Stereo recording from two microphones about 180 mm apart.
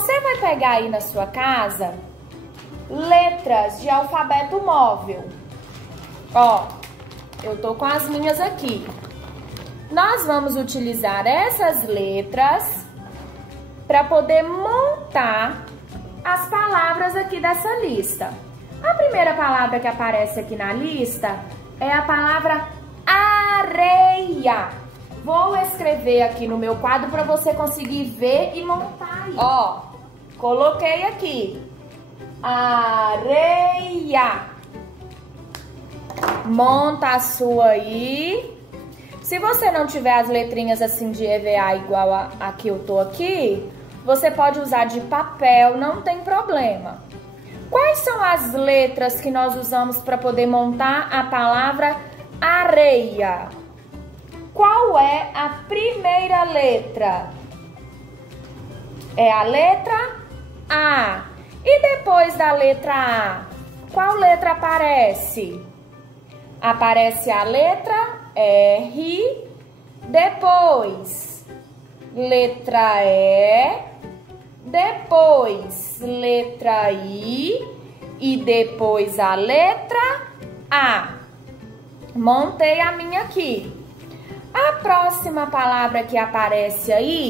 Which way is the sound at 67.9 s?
10° right (ahead or behind).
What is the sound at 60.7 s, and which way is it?
A woman's voice, 10° right (ahead or behind).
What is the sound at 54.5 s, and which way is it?
A woman's voice, centre (ahead or behind).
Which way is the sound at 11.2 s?
10° right (ahead or behind).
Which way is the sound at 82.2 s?
Centre (ahead or behind).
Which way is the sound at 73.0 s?
15° right (ahead or behind).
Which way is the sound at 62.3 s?
5° right (ahead or behind).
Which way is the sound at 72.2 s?
5° right (ahead or behind).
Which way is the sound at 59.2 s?
5° left (ahead or behind).